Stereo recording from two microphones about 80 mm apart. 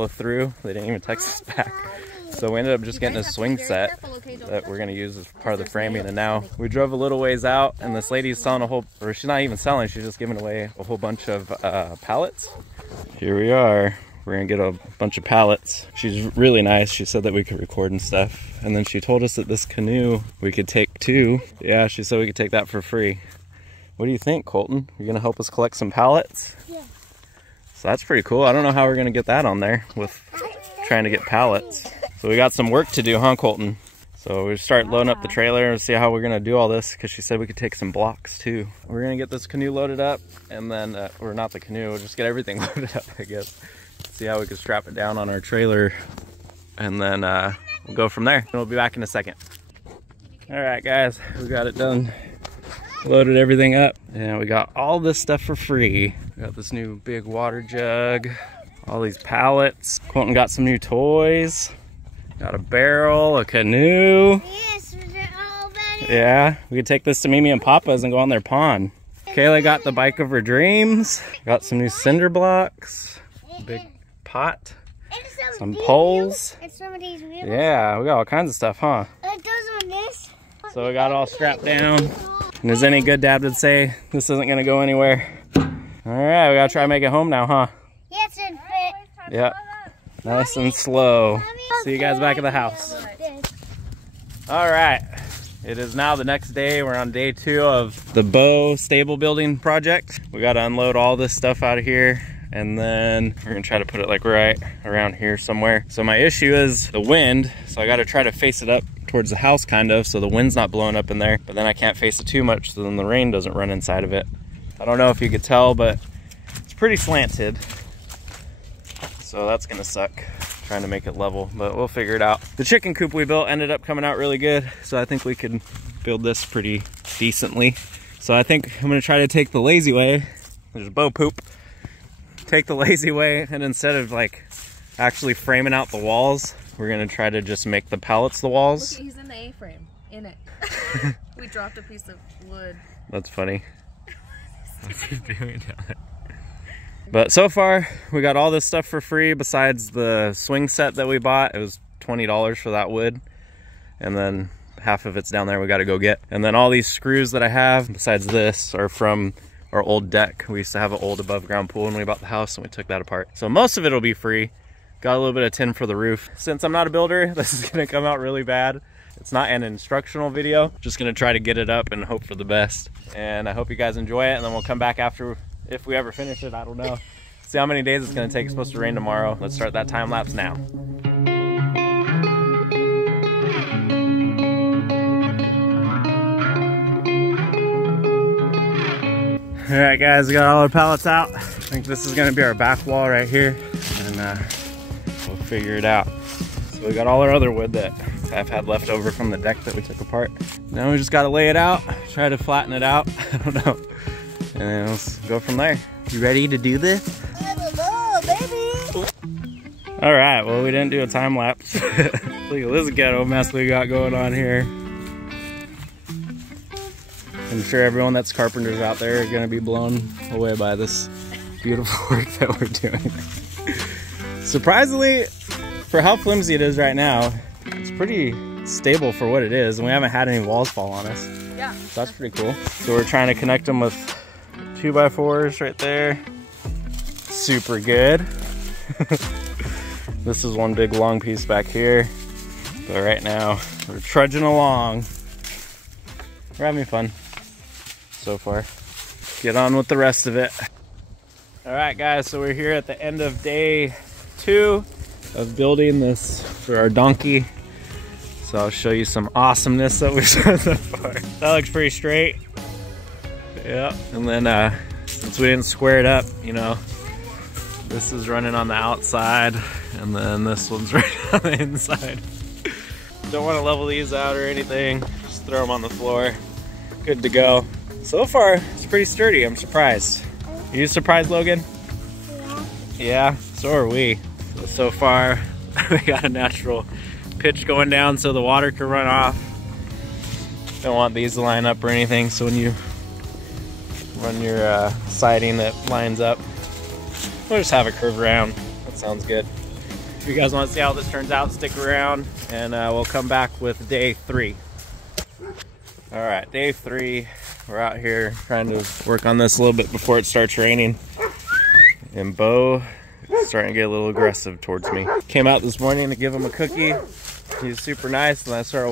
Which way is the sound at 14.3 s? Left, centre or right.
Right.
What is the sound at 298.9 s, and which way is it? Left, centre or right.
Speech, right.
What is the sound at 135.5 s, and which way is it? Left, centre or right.
Speech, right.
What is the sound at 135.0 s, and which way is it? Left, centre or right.
Speech, right.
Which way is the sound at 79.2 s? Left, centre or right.
Right.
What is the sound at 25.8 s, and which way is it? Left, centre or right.
Speech, right.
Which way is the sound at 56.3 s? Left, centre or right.
Centre.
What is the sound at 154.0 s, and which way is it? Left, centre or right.
Speech, right.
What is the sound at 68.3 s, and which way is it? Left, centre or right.
Speech, right.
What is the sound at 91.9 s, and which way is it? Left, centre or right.
Speech, right.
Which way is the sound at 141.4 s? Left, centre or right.
Left.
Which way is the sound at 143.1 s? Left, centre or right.
Right.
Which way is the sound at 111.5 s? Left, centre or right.
Right.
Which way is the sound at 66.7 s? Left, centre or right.
Right.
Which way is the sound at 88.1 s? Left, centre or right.
Right.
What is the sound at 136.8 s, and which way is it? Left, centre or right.
Speech, right.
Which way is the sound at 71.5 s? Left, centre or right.
Right.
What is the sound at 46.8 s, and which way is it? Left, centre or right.
Speech, right.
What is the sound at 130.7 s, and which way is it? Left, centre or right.
Speech, right.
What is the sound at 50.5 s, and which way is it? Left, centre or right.
Speech, right.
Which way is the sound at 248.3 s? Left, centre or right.
Right.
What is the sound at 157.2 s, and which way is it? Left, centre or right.
Speech, right.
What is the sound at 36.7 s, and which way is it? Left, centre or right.
Speech, right.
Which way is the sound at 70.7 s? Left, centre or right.
Right.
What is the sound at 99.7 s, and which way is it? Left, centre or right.
Speech, right.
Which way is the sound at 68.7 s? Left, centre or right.
Right.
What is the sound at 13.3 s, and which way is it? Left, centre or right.
Speech, right.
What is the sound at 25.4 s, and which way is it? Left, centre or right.
Speech, right.